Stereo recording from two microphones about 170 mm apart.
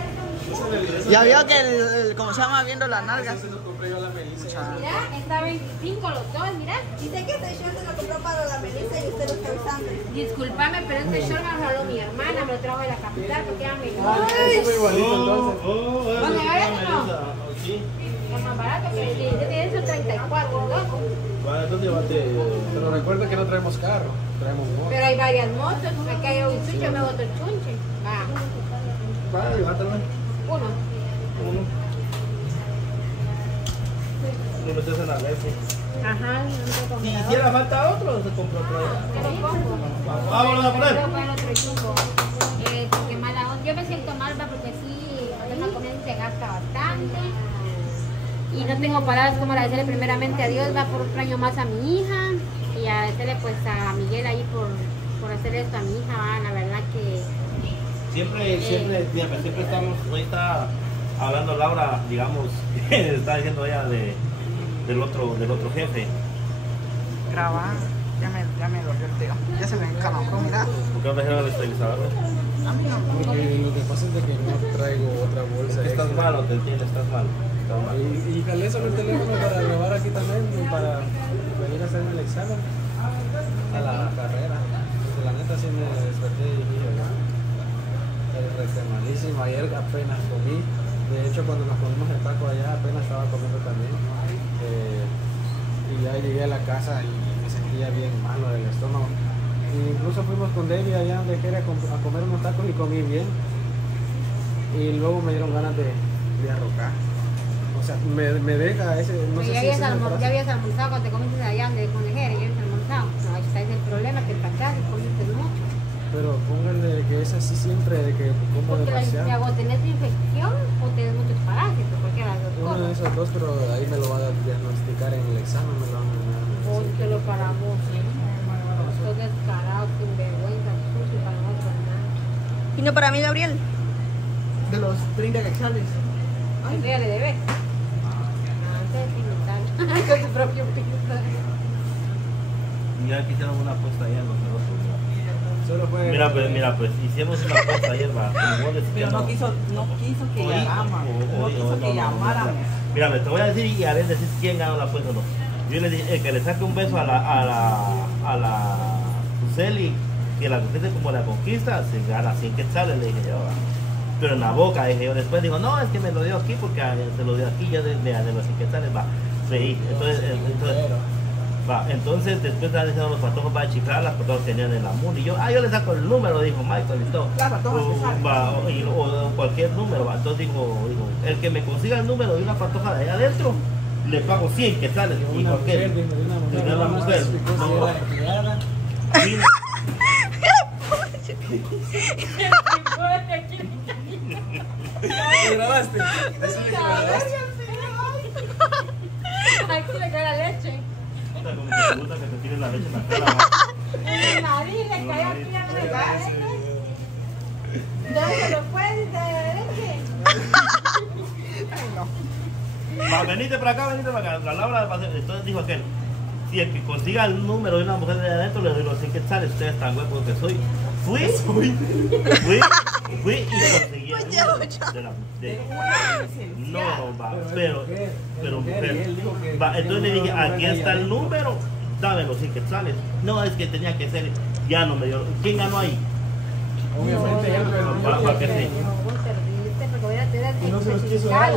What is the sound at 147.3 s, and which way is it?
Speech, 5° right (ahead or behind).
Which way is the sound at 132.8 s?
10° left (ahead or behind).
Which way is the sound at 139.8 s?
30° right (ahead or behind).